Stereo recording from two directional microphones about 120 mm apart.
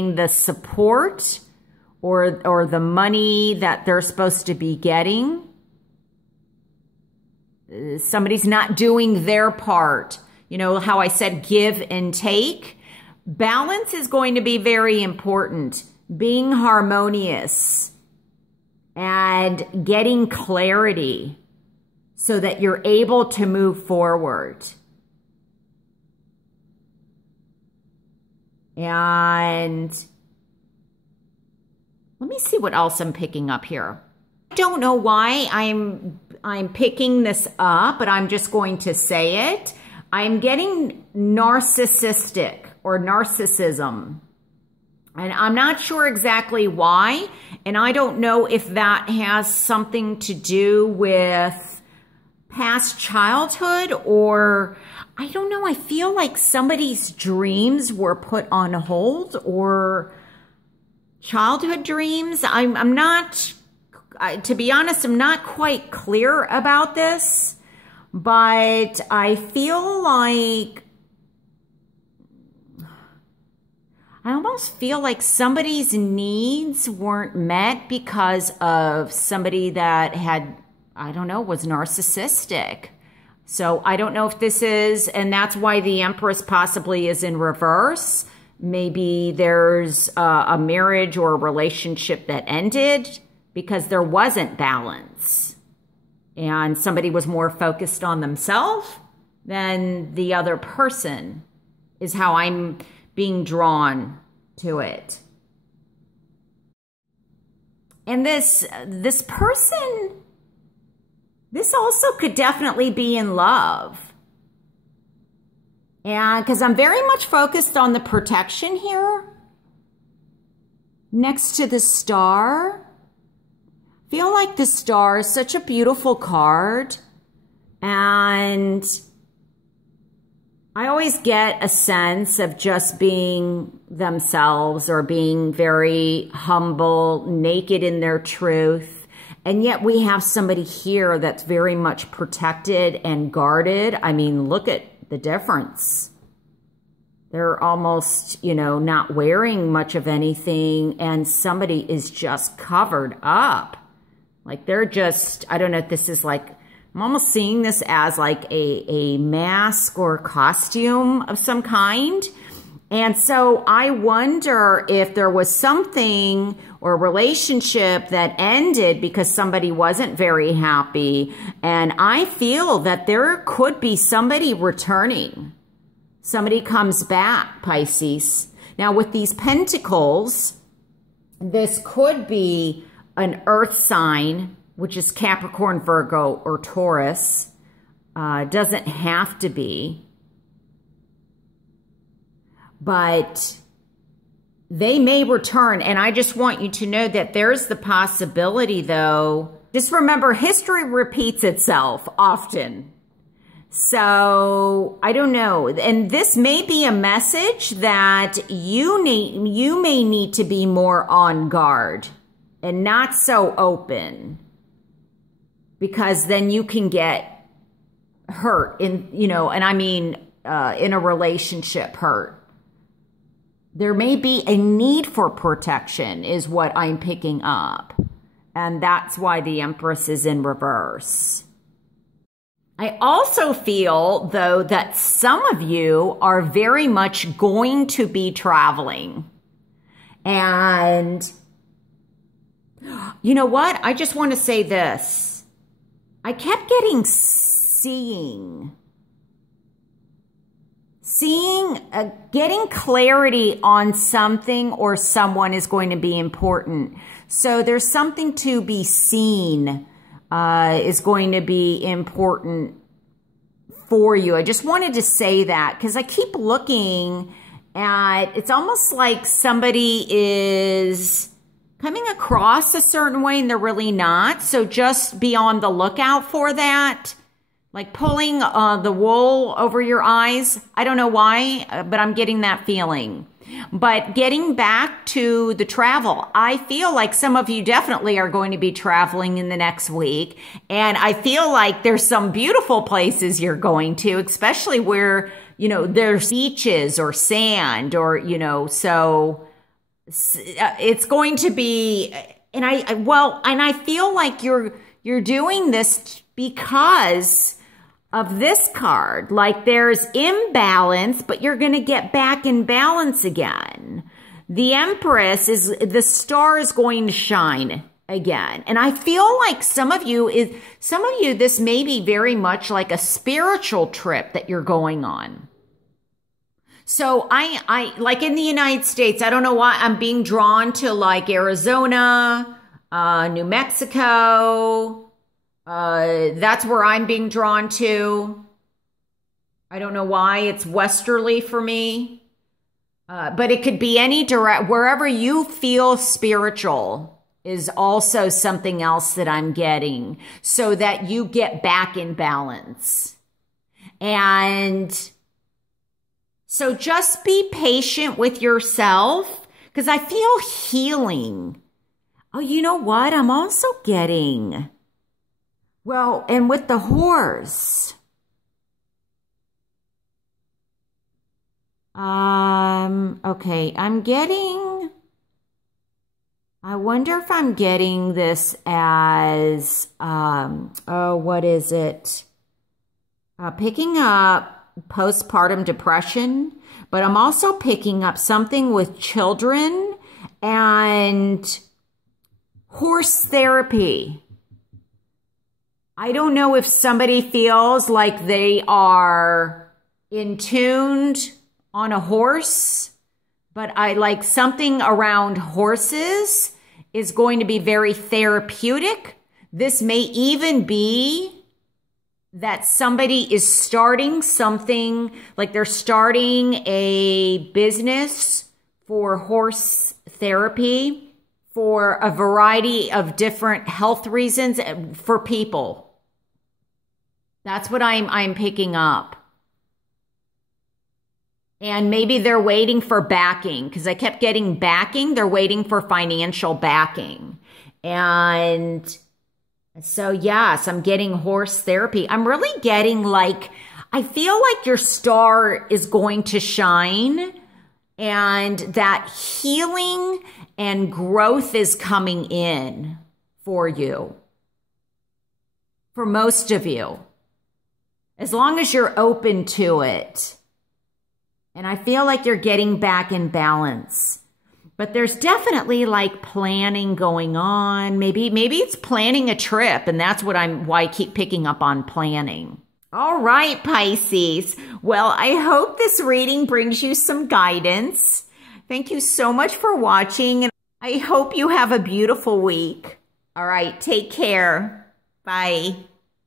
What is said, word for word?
the support or, or the money that they're supposed to be getting. Somebody's not doing their part. You know how I said give and take? Balance is going to be very important. Being harmonious and getting clarity so that you're able to move forward. And let me see what else I'm picking up here. I don't know why I'm I'm picking this up, but I'm just going to say it. I'm getting narcissistic or narcissism. And I'm not sure exactly why. And I don't know if that has something to do with past childhood or I don't know. I feel like somebody's dreams were put on hold or childhood dreams. I'm, I'm not, I, to be honest, I'm not quite clear about this, but I feel like, I almost feel like somebody's needs weren't met because of somebody that had, I don't know, was narcissistic. So I don't know if this is, and that's why the Empress possibly is in reverse. Maybe there's a, a marriage or a relationship that ended because there wasn't balance. And somebody was more focused on themselves than the other person is how I'm being drawn to it. And this, this person, this also could definitely be in love. And because I'm very much focused on the protection here. Next to the star. Feel like the star is such a beautiful card. And I always get a sense of just being themselves or being very humble, naked in their truth. And yet we have somebody here that's very much protected and guarded. I mean, look at the difference. They're almost, you know, not wearing much of anything. And somebody is just covered up. Like they're just, I don't know if this is like, I'm almost seeing this as like a, a mask or costume of some kind. And so I wonder if there was something or a relationship that ended because somebody wasn't very happy. And I feel that there could be somebody returning. Somebody comes back, Pisces. Now with these pentacles, this could be an earth sign, which is Capricorn, Virgo, or Taurus. Uh, doesn't have to be. But they may return. And I just want you to know that there's the possibility, though. Just remember, history repeats itself often. So I don't know. And this may be a message that you need, you may need to be more on guard and not so open. Because then you can get hurt in, you know, and I mean uh, in a relationship hurt. There may be a need for protection is what I'm picking up. And that's why the Empress is in reverse. I also feel, though, that some of you are very much going to be traveling. And you know what? I just want to say this. I kept getting seeing. Seeing, uh, getting clarity on something or someone is going to be important. So there's something to be seen uh, is going to be important for you. I just wanted to say that because I keep looking at, it's almost like somebody is coming across a certain way and they're really not. So just be on the lookout for that. Like pulling uh, the wool over your eyes. I don't know why, but I'm getting that feeling. But getting back to the travel, I feel like some of you definitely are going to be traveling in the next week. And I feel like there's some beautiful places you're going to, especially where, you know, there's beaches or sand or, you know, so it's going to be, and I, well, and I feel like you're, you're doing this because of this card. Like there's imbalance, but you're going to get back in balance again. The Empress is, the star is going to shine again. And I feel like some of you is, some of you, this may be very much like a spiritual trip that you're going on. So I, I, like in the United States, I don't know why I'm being drawn to like Arizona, uh, New Mexico. Uh, that's where I'm being drawn to. I don't know why it's westerly for me. Uh, but it could be any direct, wherever you feel spiritual is also something else that I'm getting so that you get back in balance. And so just be patient with yourself because I feel healing. Oh, you know what? I'm also getting... Well, and with the horse, um, okay, I'm getting, I wonder if I'm getting this as, um, oh, what is it? Uh, picking up postpartum depression, but I'm also picking up something with children and horse therapy. I don't know if somebody feels like they are in tuned on a horse, but I like something around horses is going to be very therapeutic. This may even be that somebody is starting something, like they're starting a business for horse therapy for a variety of different health reasons for people. That's what I'm, I'm picking up. And maybe they're waiting for backing because I kept getting backing. They're waiting for financial backing. And so, yes, I'm getting horse therapy. I'm really getting like, I feel like your star is going to shine and that healing and growth is coming in for you. For most of you. As long as you're open to it. And I feel like you're getting back in balance. But there's definitely like planning going on. Maybe, maybe it's planning a trip. And that's what I'm, why I keep picking up on planning. All right, Pisces. Well, I hope this reading brings you some guidance. Thank you so much for watching. And I hope you have a beautiful week. All right, take care. Bye.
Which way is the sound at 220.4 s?
20° left (ahead or behind).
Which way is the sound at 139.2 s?
20° left (ahead or behind).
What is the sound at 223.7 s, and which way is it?
A woman's voice, 30° left (ahead or behind).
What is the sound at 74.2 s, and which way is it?
A woman's voice, 10° left (ahead or behind).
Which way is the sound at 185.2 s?
15° left (ahead or behind).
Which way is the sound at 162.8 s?
20° left (ahead or behind).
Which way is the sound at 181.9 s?
30° left (ahead or behind).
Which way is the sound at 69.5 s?
25° left (ahead or behind).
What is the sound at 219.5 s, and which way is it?
Speech, 10° left (ahead or behind).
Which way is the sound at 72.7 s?
25° left (ahead or behind).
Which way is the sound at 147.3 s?
25° left (ahead or behind).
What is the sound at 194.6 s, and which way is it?
A woman's voice, 30° left (ahead or behind).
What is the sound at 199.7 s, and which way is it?
Speech, 20° left (ahead or behind).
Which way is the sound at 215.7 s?
20° left (ahead or behind).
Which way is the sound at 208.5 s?
25° left (ahead or behind).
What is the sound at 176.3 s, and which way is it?
A woman's voice, 25° left (ahead or behind).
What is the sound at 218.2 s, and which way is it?
A woman's voice, 10° left (ahead or behind).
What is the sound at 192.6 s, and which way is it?
A woman's voice, 25° left (ahead or behind).